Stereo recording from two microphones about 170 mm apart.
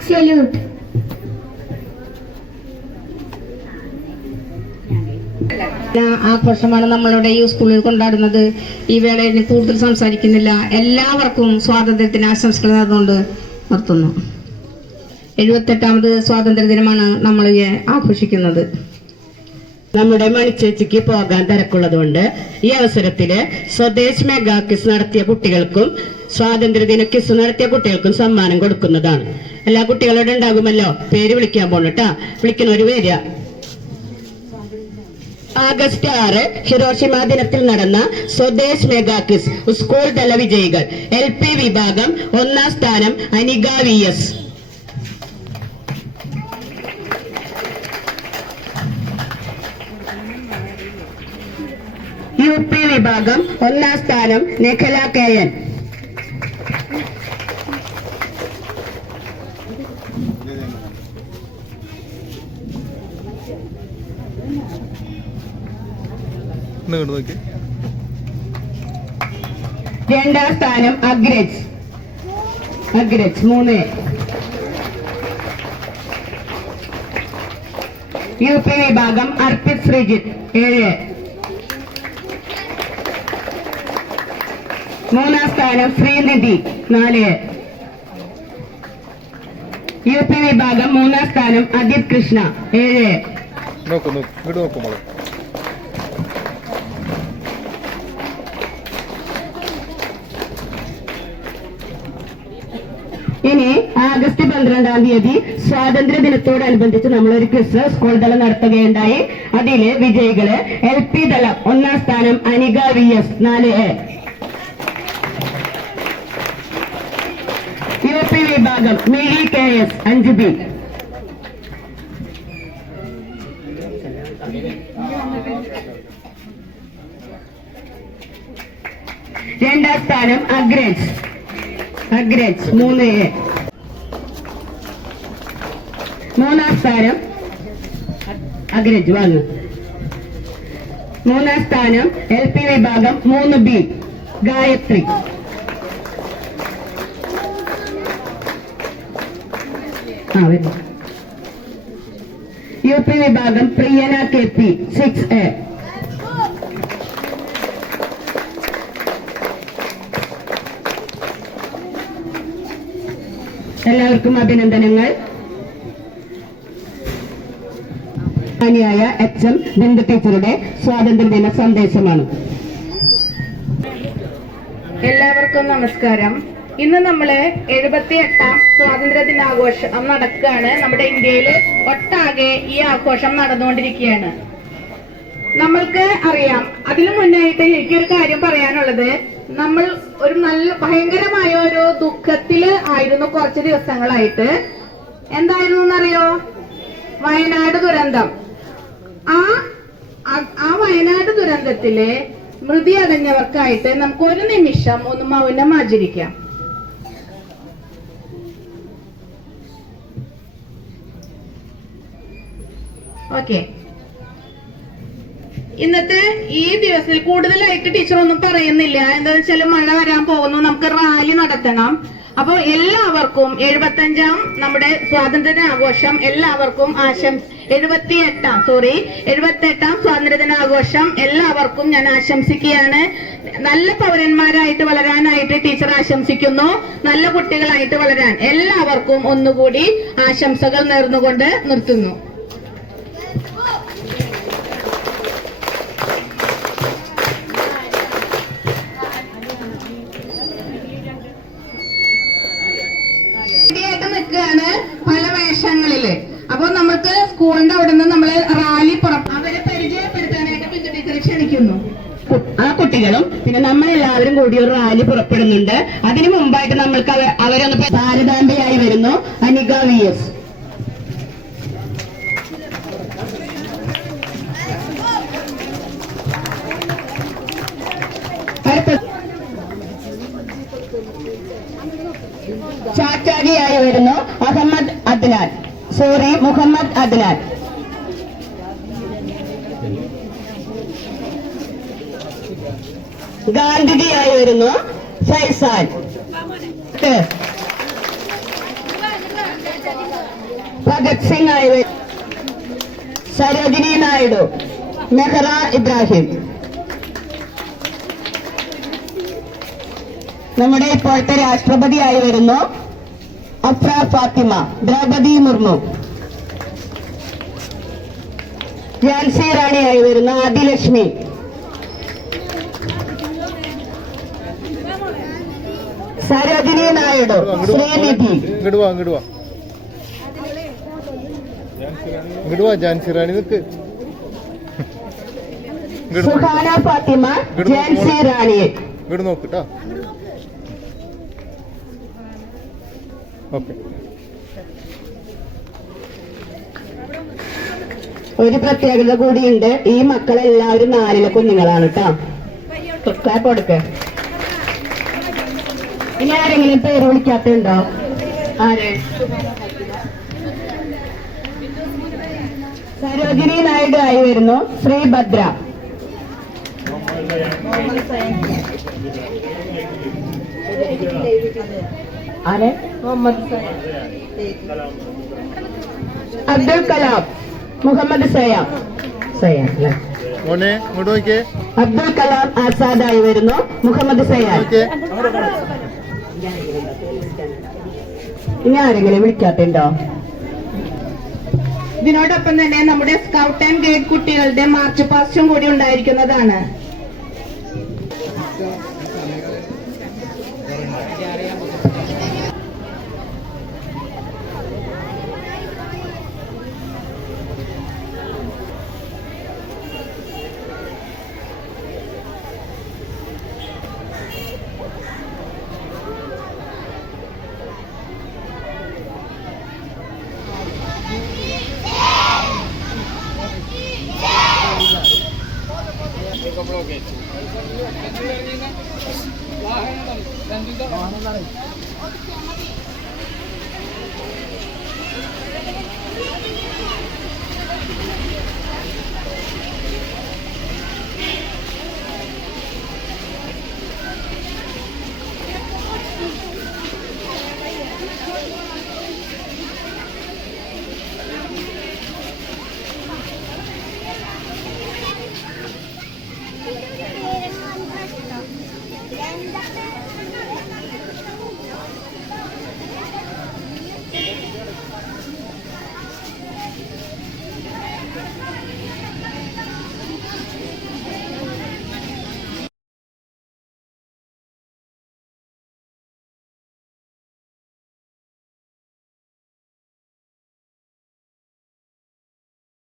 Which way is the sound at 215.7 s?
50° left (ahead or behind).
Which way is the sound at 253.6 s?
Centre (ahead or behind).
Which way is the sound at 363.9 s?
Centre (ahead or behind).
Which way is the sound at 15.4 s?
50° left (ahead or behind).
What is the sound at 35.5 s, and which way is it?
A woman's voice, 50° left (ahead or behind).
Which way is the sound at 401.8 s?
20° right (ahead or behind).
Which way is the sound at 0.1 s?
60° right (ahead or behind).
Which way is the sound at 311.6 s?
15° right (ahead or behind).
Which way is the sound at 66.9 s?
10° left (ahead or behind).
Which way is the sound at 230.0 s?
45° left (ahead or behind).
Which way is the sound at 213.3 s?
15° left (ahead or behind).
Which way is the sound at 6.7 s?
45° left (ahead or behind).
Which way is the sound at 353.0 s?
10° left (ahead or behind).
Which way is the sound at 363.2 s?
10° left (ahead or behind).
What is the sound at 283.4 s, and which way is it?
Music, 10° left (ahead or behind).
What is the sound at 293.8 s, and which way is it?
A man's voice, 35° left (ahead or behind).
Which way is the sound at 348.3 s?
20° left (ahead or behind).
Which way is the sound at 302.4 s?
30° right (ahead or behind).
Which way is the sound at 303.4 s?
5° left (ahead or behind).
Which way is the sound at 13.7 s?
25° left (ahead or behind).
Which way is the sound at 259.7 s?
70° left (ahead or behind).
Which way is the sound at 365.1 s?
10° left (ahead or behind).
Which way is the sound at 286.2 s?
15° left (ahead or behind).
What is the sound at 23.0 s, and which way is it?
A woman's voice, 45° left (ahead or behind).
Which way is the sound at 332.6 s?
5° left (ahead or behind).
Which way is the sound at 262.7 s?
40° left (ahead or behind).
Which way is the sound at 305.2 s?
5° left (ahead or behind).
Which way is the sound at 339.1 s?
Centre (ahead or behind).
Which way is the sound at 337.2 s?
Centre (ahead or behind).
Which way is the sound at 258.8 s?
Centre (ahead or behind).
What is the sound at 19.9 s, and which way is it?
Speech, 45° left (ahead or behind).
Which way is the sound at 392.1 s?
50° right (ahead or behind).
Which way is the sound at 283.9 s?
Centre (ahead or behind).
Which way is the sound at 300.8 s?
20° left (ahead or behind).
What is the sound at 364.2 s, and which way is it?
Speech, 20° left (ahead or behind).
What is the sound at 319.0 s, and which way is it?
A man's voice, 5° left (ahead or behind).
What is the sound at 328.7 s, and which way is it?
Speech, 5° left (ahead or behind).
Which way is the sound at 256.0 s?
15° right (ahead or behind).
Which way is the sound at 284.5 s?
10° left (ahead or behind).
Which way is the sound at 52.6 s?
40° left (ahead or behind).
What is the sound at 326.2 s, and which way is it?
A woman's voice, 10° right (ahead or behind).